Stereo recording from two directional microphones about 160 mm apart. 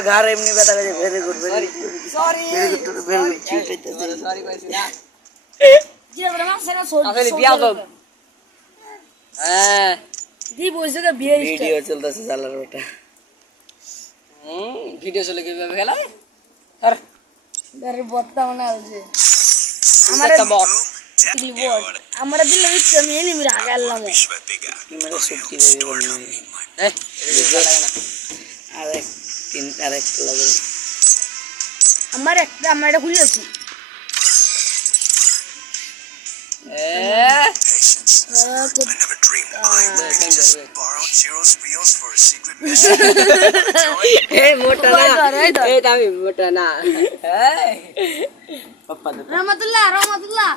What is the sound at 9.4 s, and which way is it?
Speech, 30° left (ahead or behind).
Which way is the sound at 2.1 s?
25° left (ahead or behind).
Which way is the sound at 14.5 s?
35° left (ahead or behind).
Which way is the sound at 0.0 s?
5° left (ahead or behind).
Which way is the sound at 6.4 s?
30° right (ahead or behind).